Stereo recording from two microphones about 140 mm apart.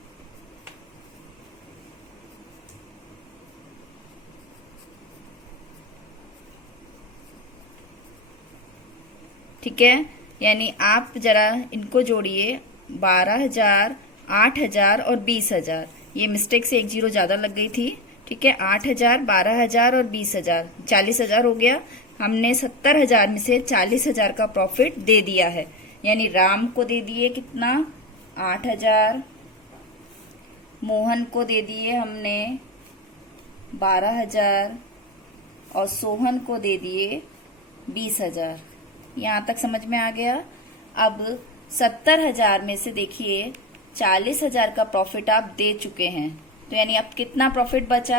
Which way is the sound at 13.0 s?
90° left.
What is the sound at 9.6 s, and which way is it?
A woman's voice, 90° left.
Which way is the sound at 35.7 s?
90° left.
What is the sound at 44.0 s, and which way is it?
A woman's voice, 90° left.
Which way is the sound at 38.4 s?
90° left.